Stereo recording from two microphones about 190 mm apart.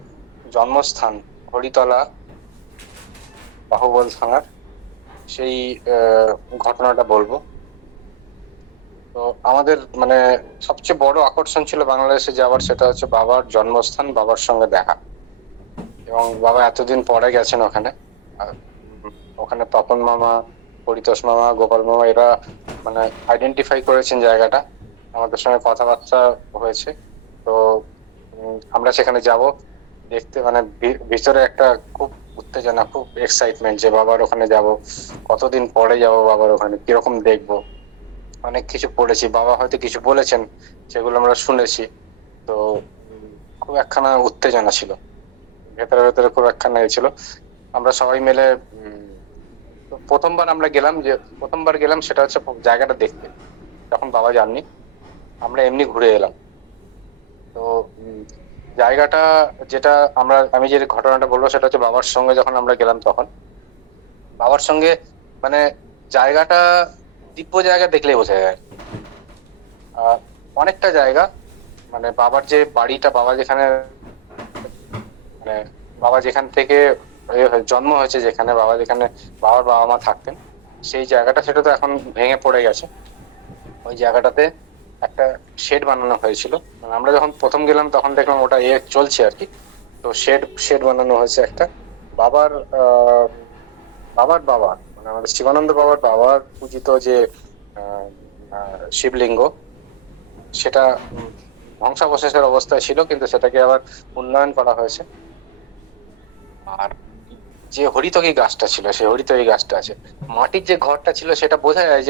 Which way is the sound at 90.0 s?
60° right (ahead or behind).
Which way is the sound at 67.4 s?
60° right (ahead or behind).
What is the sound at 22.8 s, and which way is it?
A man's voice, 65° right (ahead or behind).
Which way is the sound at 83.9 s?
60° right (ahead or behind).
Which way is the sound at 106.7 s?
60° right (ahead or behind).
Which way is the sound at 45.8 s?
60° right (ahead or behind).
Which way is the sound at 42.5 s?
60° right (ahead or behind).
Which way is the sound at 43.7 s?
60° right (ahead or behind).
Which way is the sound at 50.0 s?
60° right (ahead or behind).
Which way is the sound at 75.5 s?
65° right (ahead or behind).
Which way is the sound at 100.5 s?
60° right (ahead or behind).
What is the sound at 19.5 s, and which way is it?
A man's voice, 60° right (ahead or behind).